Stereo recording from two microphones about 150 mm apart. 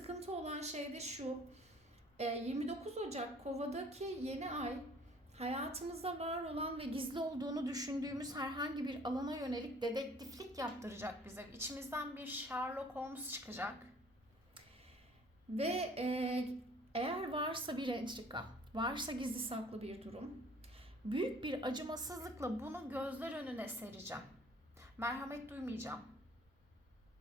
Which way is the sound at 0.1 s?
45° right (ahead or behind).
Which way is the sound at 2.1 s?
45° right (ahead or behind).